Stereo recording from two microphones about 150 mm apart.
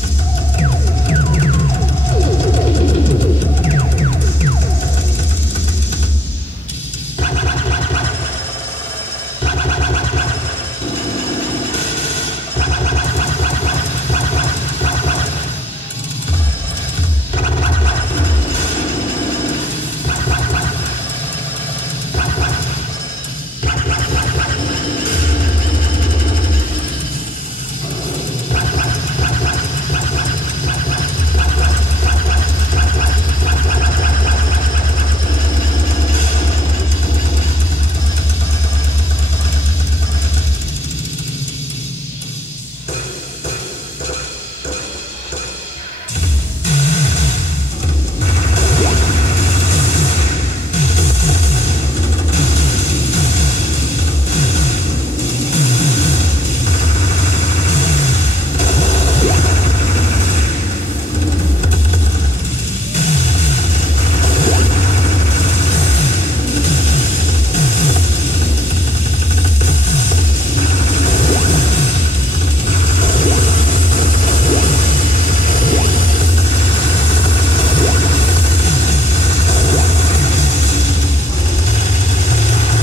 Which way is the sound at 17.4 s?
40° left (ahead or behind).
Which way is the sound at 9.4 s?
40° left (ahead or behind).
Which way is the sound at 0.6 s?
40° left (ahead or behind).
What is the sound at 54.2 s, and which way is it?
Music, 45° left (ahead or behind).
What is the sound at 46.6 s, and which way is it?
Music, 50° left (ahead or behind).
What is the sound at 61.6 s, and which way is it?
Vehicle, 50° left (ahead or behind).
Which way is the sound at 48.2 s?
45° left (ahead or behind).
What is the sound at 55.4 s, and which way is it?
Vehicle, 50° left (ahead or behind).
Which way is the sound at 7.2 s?
45° left (ahead or behind).